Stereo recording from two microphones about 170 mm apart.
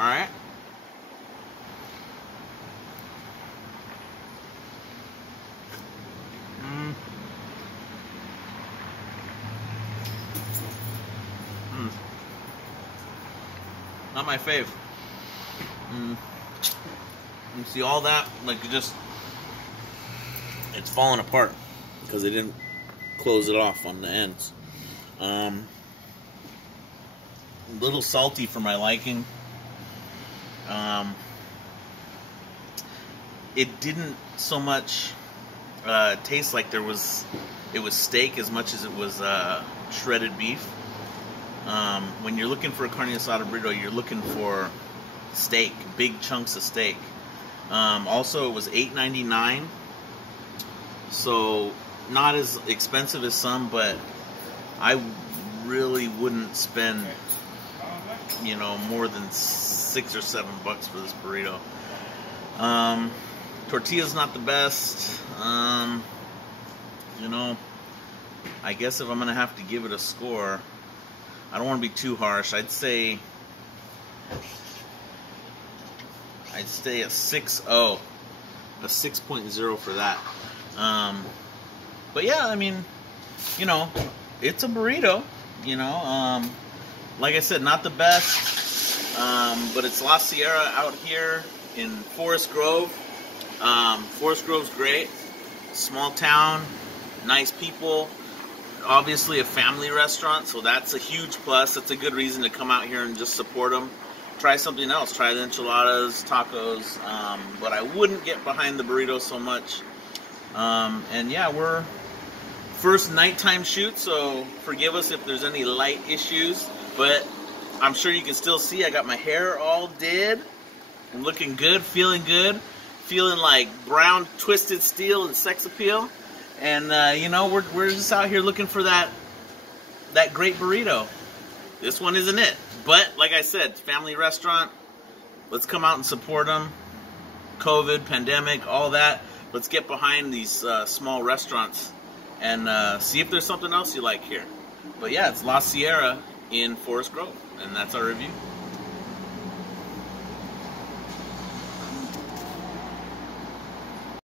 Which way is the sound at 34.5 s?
Centre (ahead or behind).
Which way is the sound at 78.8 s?
25° right (ahead or behind).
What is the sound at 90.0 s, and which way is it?
Speech, 10° right (ahead or behind).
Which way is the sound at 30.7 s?
Centre (ahead or behind).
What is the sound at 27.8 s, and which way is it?
Speech, 60° right (ahead or behind).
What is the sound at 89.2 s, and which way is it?
Speech, centre (ahead or behind).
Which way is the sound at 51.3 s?
15° right (ahead or behind).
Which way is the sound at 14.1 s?
5° right (ahead or behind).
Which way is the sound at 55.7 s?
5° right (ahead or behind).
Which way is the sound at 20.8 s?
60° right (ahead or behind).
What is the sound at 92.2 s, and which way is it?
Speech, 15° right (ahead or behind).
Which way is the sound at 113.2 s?
5° right (ahead or behind).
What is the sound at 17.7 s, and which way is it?
A man's voice, 15° right (ahead or behind).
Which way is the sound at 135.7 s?
5° right (ahead or behind).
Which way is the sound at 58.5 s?
10° right (ahead or behind).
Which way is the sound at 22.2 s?
50° right (ahead or behind).